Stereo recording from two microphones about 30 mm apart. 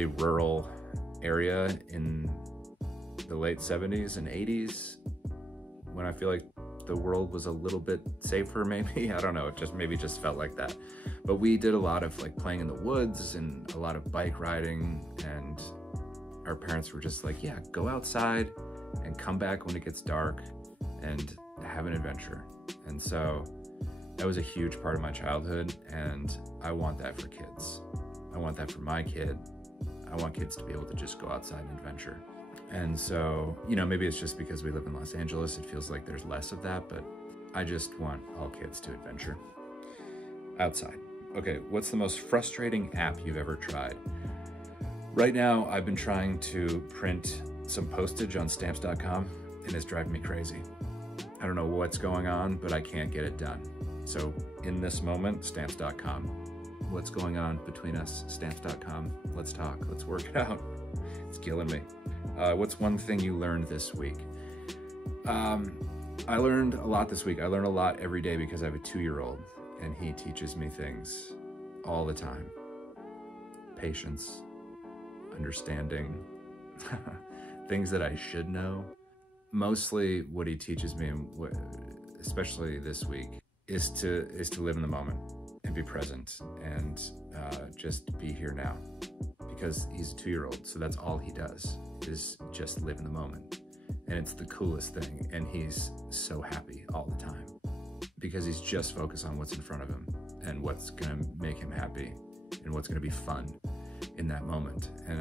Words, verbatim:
a rural area in the late seventies and eighties when I feel like the world was a little bit safer, maybe. I don't know, it just maybe just felt like that. But we did a lot of like playing in the woods and a lot of bike riding, and our parents were just like, yeah, go outside and come back when it gets dark and have an adventure. And so that was a huge part of my childhood, and I want that for kids. I want that for my kid. I want kids to be able to just go outside and adventure. And so, you know, maybe it's just because we live in Los Angeles, it feels like there's less of that, but I just want all kids to adventure outside. Okay, what's the most frustrating app you've ever tried? Right now, I've been trying to print some postage on stamps dot com, and it's driving me crazy. I don't know what's going on, but I can't get it done. So in this moment, stamps dot com. What's going on between us? stamps dot com. Let's talk. Let's work it out. It's killing me. Uh, what's one thing you learned this week? Um, I learned a lot this week. I learn a lot every day because I have a two-year-old, and he teaches me things all the time. Patience, understanding, things that I should know. Mostly what he teaches me, especially this week, is to is to live in the moment and be present and uh, just be here now. Because he's a two-year-old, so that's all he does, is just live in the moment. And it's the coolest thing, and he's so happy all the time because he's just focused on what's in front of him and what's gonna make him happy and what's gonna be fun in that moment. And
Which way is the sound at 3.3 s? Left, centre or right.
Left.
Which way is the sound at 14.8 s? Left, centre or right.
Centre.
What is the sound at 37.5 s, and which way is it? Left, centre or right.
Speech, left.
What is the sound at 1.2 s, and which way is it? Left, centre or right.
Speech, left.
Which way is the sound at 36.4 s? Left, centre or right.
Left.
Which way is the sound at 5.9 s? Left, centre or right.
Left.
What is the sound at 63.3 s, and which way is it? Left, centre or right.
Speech, left.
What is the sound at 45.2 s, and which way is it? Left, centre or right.
Speech, left.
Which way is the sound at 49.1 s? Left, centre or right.
Centre.